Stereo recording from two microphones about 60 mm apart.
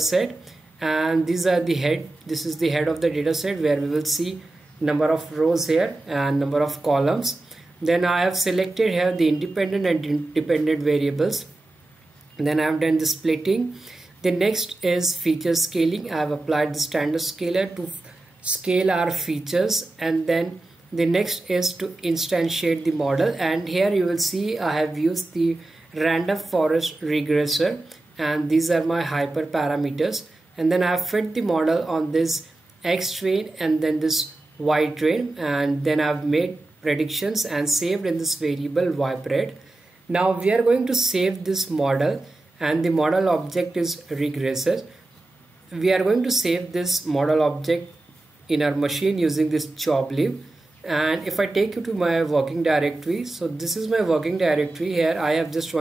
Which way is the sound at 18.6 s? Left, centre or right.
Centre.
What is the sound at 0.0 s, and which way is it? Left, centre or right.
Speech, centre.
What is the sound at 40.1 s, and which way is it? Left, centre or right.
A man's voice, centre.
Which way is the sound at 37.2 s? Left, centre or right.
Centre.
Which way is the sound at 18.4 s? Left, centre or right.
Centre.